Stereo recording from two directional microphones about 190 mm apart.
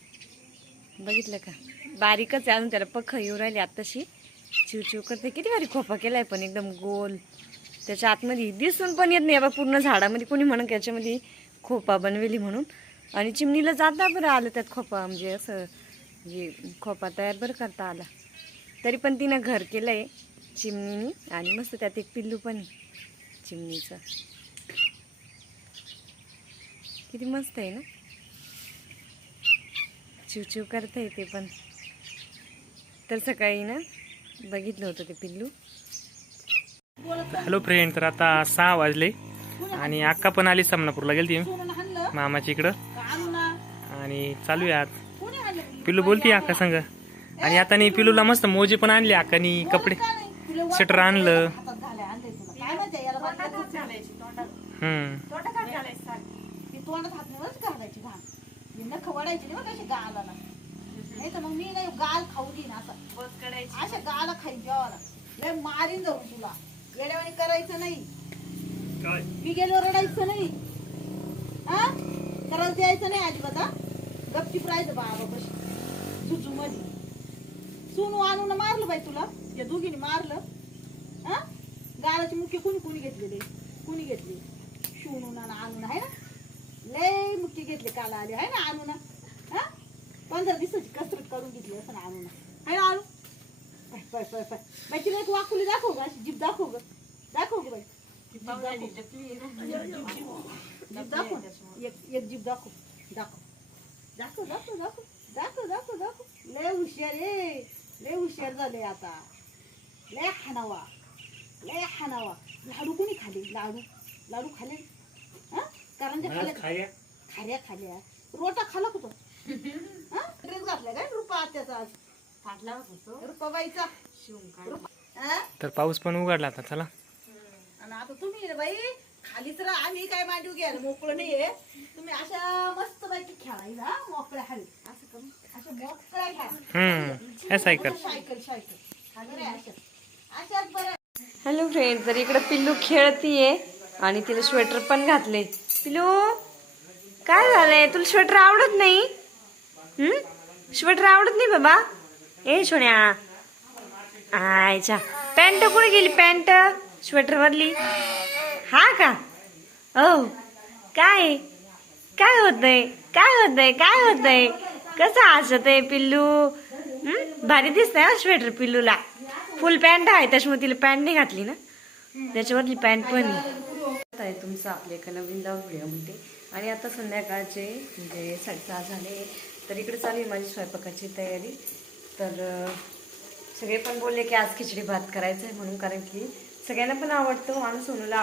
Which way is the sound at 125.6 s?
Centre (ahead or behind).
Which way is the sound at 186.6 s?
5° left (ahead or behind).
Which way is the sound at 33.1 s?
10° right (ahead or behind).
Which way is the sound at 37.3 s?
Centre (ahead or behind).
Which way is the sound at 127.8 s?
15° left (ahead or behind).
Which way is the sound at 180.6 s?
5° left (ahead or behind).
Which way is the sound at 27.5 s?
10° right (ahead or behind).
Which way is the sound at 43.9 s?
5° left (ahead or behind).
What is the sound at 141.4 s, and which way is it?
A woman's voice, centre (ahead or behind).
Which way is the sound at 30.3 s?
10° right (ahead or behind).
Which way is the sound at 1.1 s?
15° right (ahead or behind).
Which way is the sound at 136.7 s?
Centre (ahead or behind).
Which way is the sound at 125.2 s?
15° left (ahead or behind).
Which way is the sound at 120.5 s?
20° left (ahead or behind).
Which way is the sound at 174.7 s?
Centre (ahead or behind).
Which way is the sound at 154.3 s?
5° left (ahead or behind).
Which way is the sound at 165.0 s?
Centre (ahead or behind).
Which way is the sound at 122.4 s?
Centre (ahead or behind).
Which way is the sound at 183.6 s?
5° left (ahead or behind).